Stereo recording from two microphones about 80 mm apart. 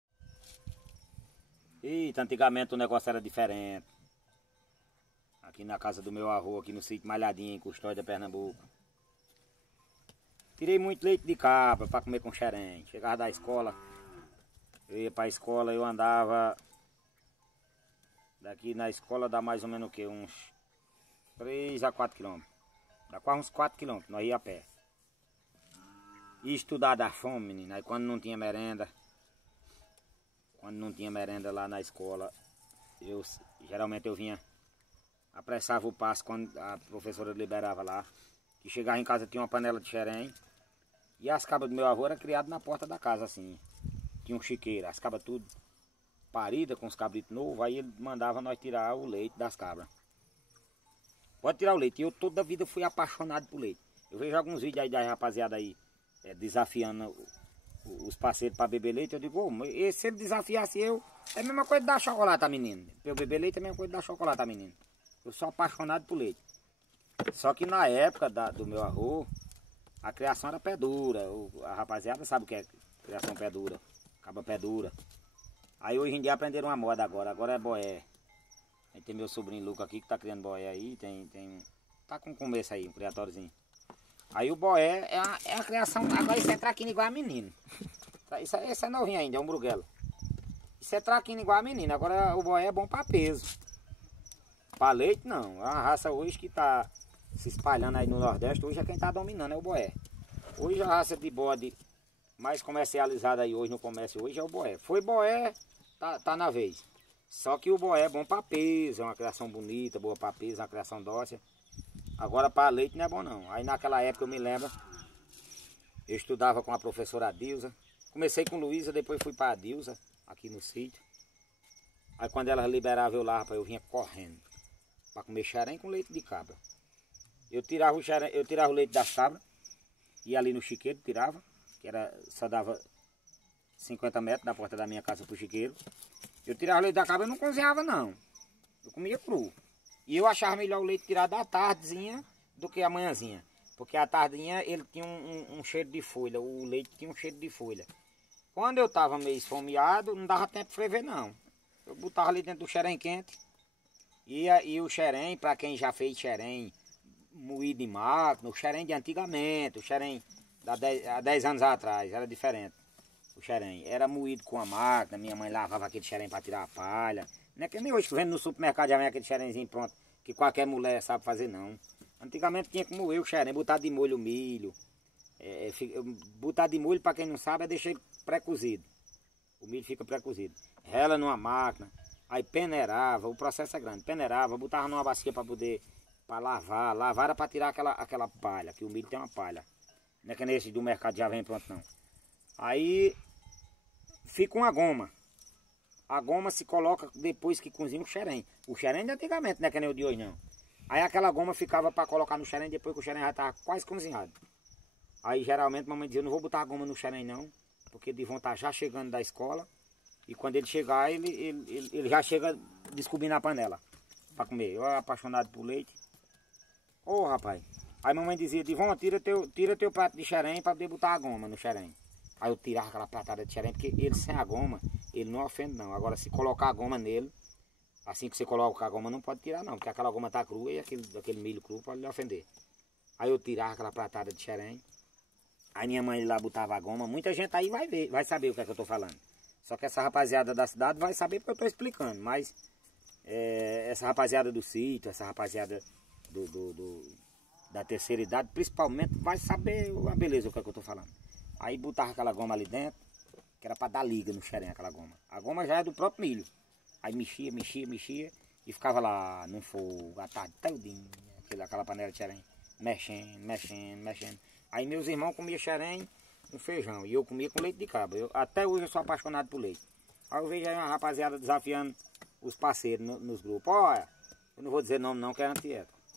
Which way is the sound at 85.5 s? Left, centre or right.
Centre.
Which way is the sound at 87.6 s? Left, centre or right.
Right.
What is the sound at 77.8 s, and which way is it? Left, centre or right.
Speech, centre.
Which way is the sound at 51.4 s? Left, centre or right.
Centre.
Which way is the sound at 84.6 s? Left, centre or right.
Centre.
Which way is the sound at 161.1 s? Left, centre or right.
Centre.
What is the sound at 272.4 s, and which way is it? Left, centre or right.
Speech, right.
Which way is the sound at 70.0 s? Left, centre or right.
Centre.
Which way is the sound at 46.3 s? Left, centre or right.
Centre.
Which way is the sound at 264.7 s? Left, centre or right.
Centre.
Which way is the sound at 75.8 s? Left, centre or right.
Right.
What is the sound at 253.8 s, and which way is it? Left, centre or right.
Speech, right.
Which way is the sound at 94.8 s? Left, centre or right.
Centre.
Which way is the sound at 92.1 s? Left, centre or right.
Centre.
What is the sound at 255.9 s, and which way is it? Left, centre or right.
Speech, centre.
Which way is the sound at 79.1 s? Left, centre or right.
Centre.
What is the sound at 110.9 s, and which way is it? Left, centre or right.
Speech, centre.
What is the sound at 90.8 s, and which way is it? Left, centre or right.
Speech, right.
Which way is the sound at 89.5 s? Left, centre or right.
Centre.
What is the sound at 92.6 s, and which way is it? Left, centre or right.
Speech, right.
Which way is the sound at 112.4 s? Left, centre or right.
Centre.